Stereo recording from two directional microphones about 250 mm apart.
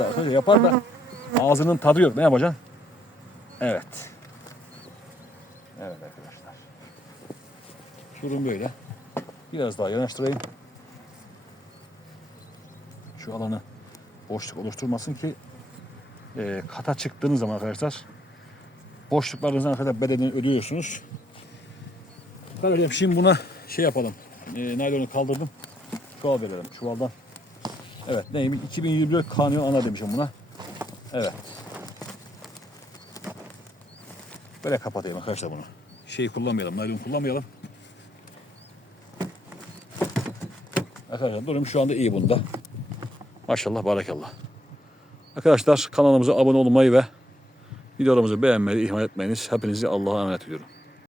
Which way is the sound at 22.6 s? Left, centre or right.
Left.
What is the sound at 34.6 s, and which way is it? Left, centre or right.
Speech, centre.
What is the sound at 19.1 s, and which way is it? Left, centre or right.
Speech, centre.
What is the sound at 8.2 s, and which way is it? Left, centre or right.
Speech, left.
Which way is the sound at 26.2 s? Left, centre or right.
Centre.